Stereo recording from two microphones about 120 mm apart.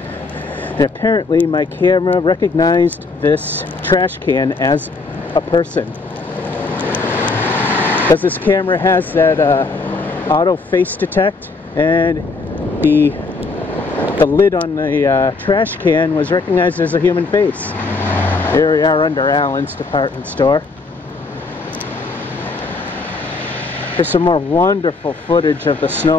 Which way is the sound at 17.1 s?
35° left (ahead or behind).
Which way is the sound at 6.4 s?
10° left (ahead or behind).